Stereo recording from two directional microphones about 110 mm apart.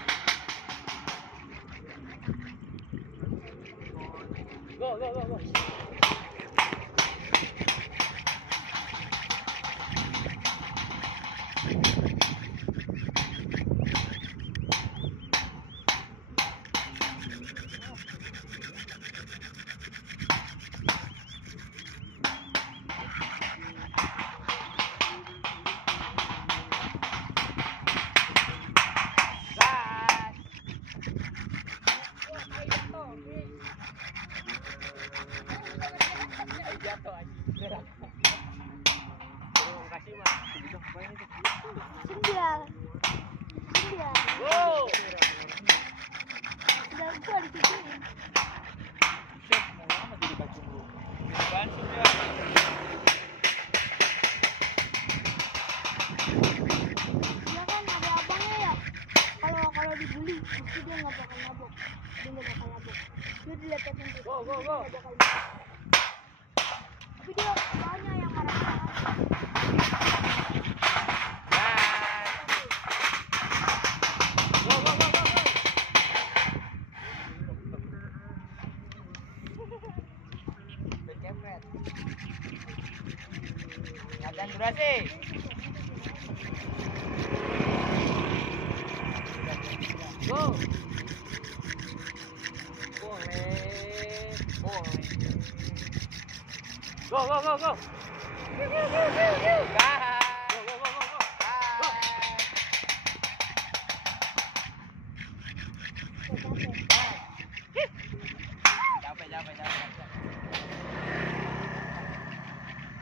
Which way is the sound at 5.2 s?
90° left.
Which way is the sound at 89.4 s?
5° right (ahead or behind).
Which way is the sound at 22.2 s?
45° right (ahead or behind).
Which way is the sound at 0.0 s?
Centre (ahead or behind).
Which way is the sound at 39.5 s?
45° right (ahead or behind).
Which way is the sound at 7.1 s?
65° right (ahead or behind).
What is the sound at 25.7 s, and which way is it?
Music, 80° left.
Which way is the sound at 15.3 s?
45° right (ahead or behind).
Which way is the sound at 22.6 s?
60° right (ahead or behind).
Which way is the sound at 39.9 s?
25° right (ahead or behind).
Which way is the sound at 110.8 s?
Centre (ahead or behind).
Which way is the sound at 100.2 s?
10° right (ahead or behind).